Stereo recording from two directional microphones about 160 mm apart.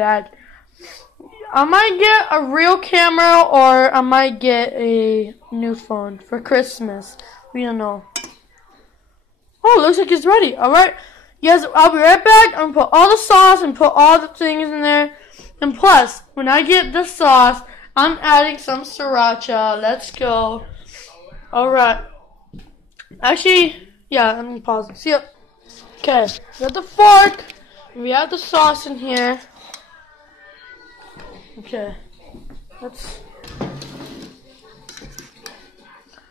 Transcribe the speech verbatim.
that. I might get a real camera or I might get a new phone for Christmas. We don't know. Oh, looks like it's ready. Alright. Yes, I'll be right back. I'm gonna put all the sauce and put all the things in there. And plus, when I get the sauce, I'm adding some sriracha. Let's go. Alright. Actually, yeah, let me pause it. See ya. Okay, we got the fork. We have the sauce in here. Okay, let's.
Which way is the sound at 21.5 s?
20° left (ahead or behind).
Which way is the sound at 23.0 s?
10° left (ahead or behind).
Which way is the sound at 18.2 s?
10° left (ahead or behind).